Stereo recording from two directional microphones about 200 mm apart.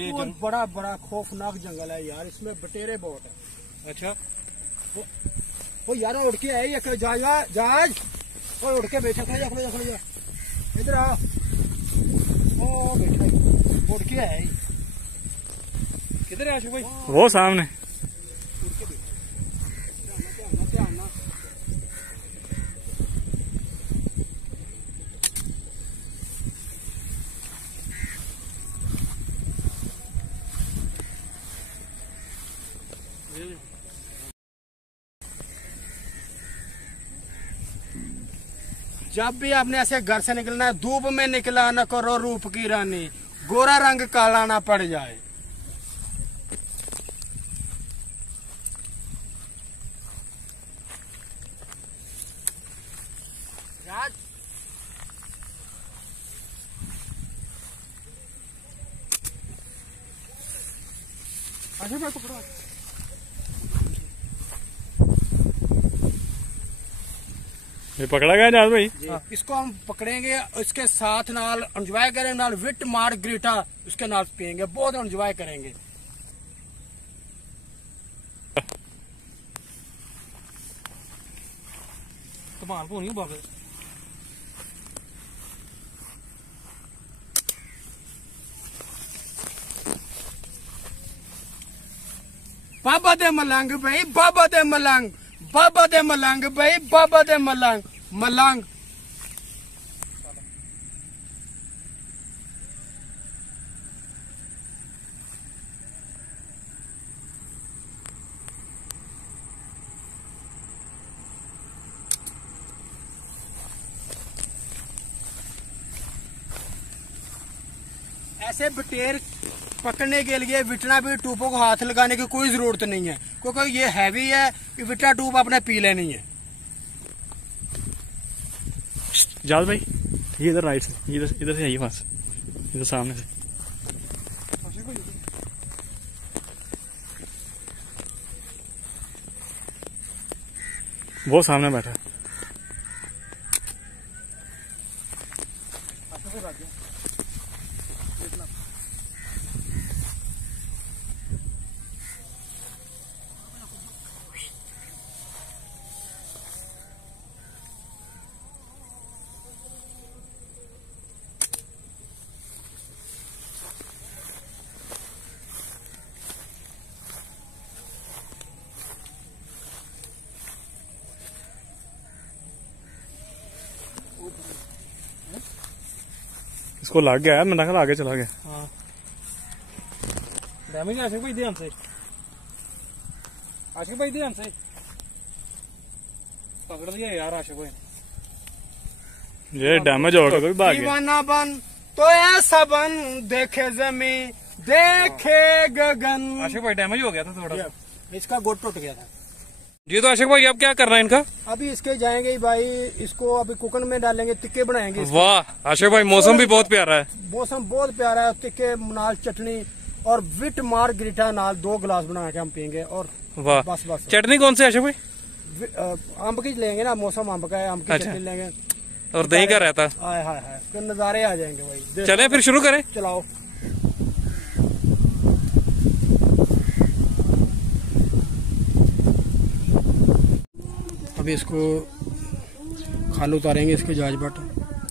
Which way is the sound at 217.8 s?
Centre (ahead or behind).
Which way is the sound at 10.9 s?
60° right (ahead or behind).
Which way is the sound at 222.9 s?
15° left (ahead or behind).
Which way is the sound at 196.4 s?
10° right (ahead or behind).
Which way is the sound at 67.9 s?
Centre (ahead or behind).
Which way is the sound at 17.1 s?
10° right (ahead or behind).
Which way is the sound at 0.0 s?
10° left (ahead or behind).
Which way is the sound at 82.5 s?
20° left (ahead or behind).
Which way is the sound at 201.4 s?
15° left (ahead or behind).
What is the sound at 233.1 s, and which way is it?
Speech, 5° right (ahead or behind).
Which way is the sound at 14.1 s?
50° right (ahead or behind).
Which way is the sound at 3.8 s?
60° left (ahead or behind).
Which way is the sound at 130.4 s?
10° right (ahead or behind).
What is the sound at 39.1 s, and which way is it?
Speech, 5° left (ahead or behind).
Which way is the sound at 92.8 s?
5° left (ahead or behind).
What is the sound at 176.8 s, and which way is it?
Speech, 15° right (ahead or behind).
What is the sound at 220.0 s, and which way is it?
Speech, 10° left (ahead or behind).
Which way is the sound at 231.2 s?
Centre (ahead or behind).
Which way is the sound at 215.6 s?
15° left (ahead or behind).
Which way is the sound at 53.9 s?
15° right (ahead or behind).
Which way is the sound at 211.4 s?
10° left (ahead or behind).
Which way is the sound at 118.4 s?
5° left (ahead or behind).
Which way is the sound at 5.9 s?
50° right (ahead or behind).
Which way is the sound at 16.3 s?
45° left (ahead or behind).